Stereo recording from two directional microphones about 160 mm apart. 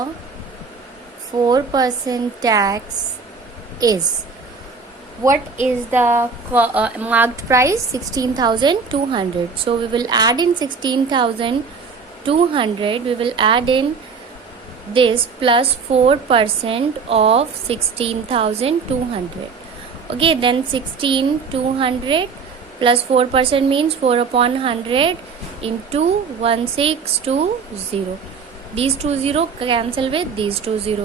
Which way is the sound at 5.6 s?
10° right (ahead or behind).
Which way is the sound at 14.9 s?
35° right (ahead or behind).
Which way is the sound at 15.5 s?
35° right (ahead or behind).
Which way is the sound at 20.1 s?
30° right (ahead or behind).